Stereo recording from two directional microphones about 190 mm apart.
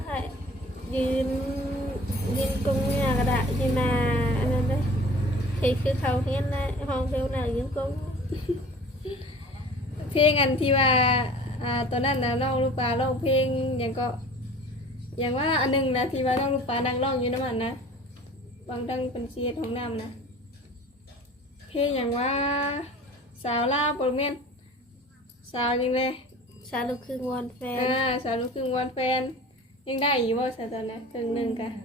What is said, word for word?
ยืนยืนกงเนี่ยกระดาษยืนนาอันนั้นเลยthìคือเขาเฮียนนะห้องเท่านั้นยืนกงเพลงอันที่ว่าตอนนั้นนะน้องลูกปลาร้องเพลงอย่างก็อย่างว่าอันหนึ่งนะที่ว่าน้องลูกปลาดังร้องอยู่น้ำมันนะบางดังเป็นเชียร์ของน้ำนะเพลงอย่างว่าสาวลาวโปรเมนสาวจริงเลยสาวลูกครึ่งวอนแฟนอ่าสาวลูกครึ่งวอนแฟนยังได้อยู่ว่าสาวตอนนั้นครึ่งหนึ่งกัน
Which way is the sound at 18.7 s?
30° left (ahead or behind).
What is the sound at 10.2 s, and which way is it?
A woman's voice, 30° left (ahead or behind).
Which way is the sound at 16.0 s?
35° left (ahead or behind).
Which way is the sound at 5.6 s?
5° left (ahead or behind).